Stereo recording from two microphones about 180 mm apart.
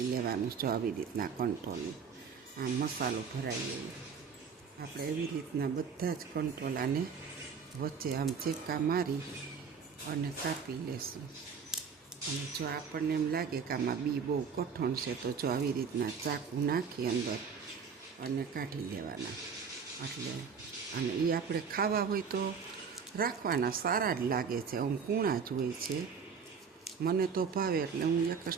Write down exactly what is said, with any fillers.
લેવાનું જો આવી રીતના કંટ્રોલ. આ મસાલો ભરાઈ લઈએ આપણે. એવી રીતના બધા જ કંટ્રોલાને વચ્ચે આમ ચેકા મારી અને કાપી લેશું. અને જો આપણને એમ લાગે કે આમાં બી બહુ કઠણ છે તો જો આવી રીતના ચાકુ નાખી અંદર અને કાઢી લેવાના. એટલે અને એ આપણે ખાવા હોય તો રાખવાના, સારા જ લાગે છે. આમ કૂણા જ હોય છે. મને તો ભાવે એટલે હું એક જ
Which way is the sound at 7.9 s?
55° right (ahead or behind).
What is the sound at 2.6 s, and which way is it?
Speech, 55° right (ahead or behind).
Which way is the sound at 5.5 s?
60° right (ahead or behind).